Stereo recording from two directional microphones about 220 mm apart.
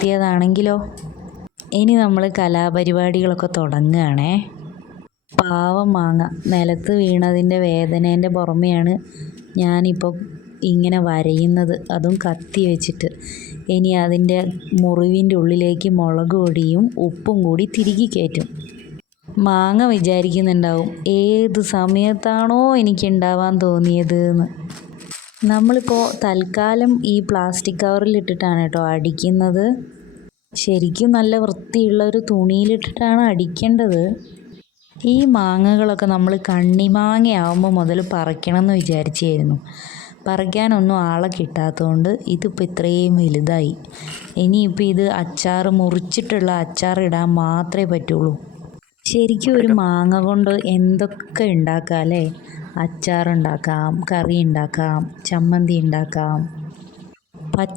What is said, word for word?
നിർത്തിയതാണെങ്കിലോ? ഇനി നമ്മൾ കലാപരിപാടികളൊക്കെ തുടങ്ങുകയാണേ. പാവം മാങ്ങ നിലത്ത് വീണതിൻ്റെ വേദനേൻ്റെ പുറമെയാണ് ഞാനിപ്പോൾ ഇങ്ങനെ വരയുന്നത്, അതും കത്തി വെച്ചിട്ട്. ഇനി അതിൻ്റെ മുറിവിൻ്റെ ഉള്ളിലേക്ക് മുളക് പൊടിയും ഉപ്പും കൂടി തിരികെ കയറ്റും. മാങ്ങ വിചാരിക്കുന്നുണ്ടാവും ഏത് സമയത്താണോ എനിക്കുണ്ടാവാൻ തോന്നിയത് എന്ന്. നമ്മളിപ്പോൾ തൽക്കാലം ഈ പ്ലാസ്റ്റിക് കവറിലിട്ടിട്ടാണ് കേട്ടോ അടിക്കുന്നത്. ശരിക്കും നല്ല വൃത്തിയുള്ള ഒരു തുണിയിലിട്ടിട്ടാണ് അടിക്കേണ്ടത്. ഈ മാങ്ങകളൊക്കെ നമ്മൾ കണ്ണിമാങ്ങയാവുമ്പോൾ മുതൽ പറിക്കണമെന്ന് വിചാരിച്ചായിരുന്നു. പറിക്കാനൊന്നും ആളെ കിട്ടാത്തതുകൊണ്ട് ഇതിപ്പോൾ ഇത്രയും വലുതായി. ഇനിയിപ്പോൾ ഇത് അച്ചാർ മുറിച്ചിട്ടുള്ള അച്ചാർ ഇടാൻ മാത്രമേ പറ്റുള്ളൂ. ശരിക്കും ഒരു മാങ്ങ കൊണ്ട് എന്തൊക്കെ ഉണ്ടാക്കാം അല്ലേ? അച്ചാറുണ്ടാക്കാം, കറി ഉണ്ടാക്കാം, ചമ്മന്തി ഉണ്ടാക്കാം, പച്ച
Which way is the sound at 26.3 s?
45° left (ahead or behind).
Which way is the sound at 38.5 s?
40° left (ahead or behind).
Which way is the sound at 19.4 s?
45° left (ahead or behind).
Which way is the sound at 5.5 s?
45° left (ahead or behind).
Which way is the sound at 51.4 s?
50° left (ahead or behind).